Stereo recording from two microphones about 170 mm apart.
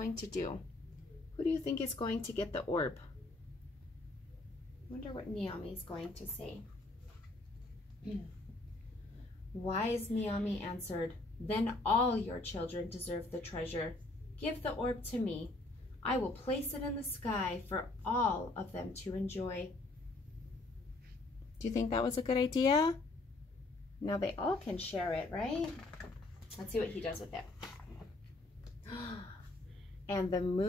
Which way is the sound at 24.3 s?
10° left (ahead or behind).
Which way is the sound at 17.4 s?
10° left (ahead or behind).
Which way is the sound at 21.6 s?
20° left (ahead or behind).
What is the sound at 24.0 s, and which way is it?
Speech, 25° left (ahead or behind).